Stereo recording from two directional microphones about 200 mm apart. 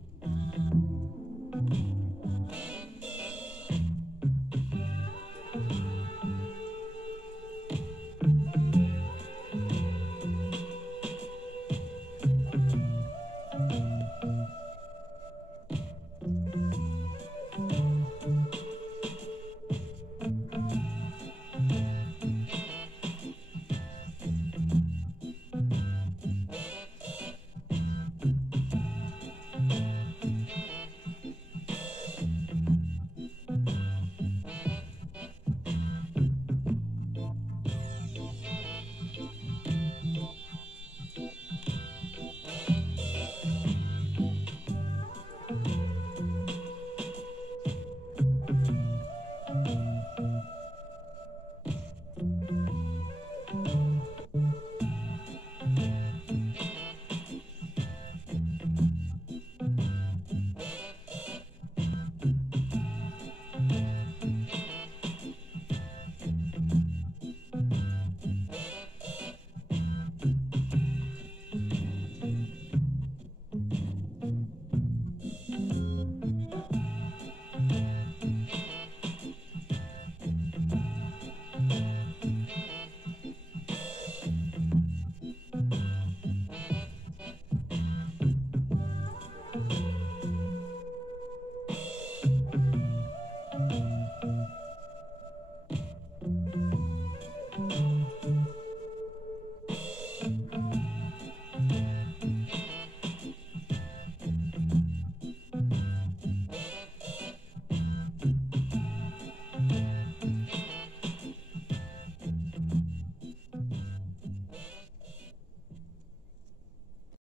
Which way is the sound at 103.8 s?
25° left (ahead or behind).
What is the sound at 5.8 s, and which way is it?
Music, 25° left (ahead or behind).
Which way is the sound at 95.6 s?
5° right (ahead or behind).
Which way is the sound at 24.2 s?
5° right (ahead or behind).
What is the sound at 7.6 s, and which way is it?
Music, 5° right (ahead or behind).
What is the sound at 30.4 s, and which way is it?
Music, 5° right (ahead or behind).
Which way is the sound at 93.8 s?
25° left (ahead or behind).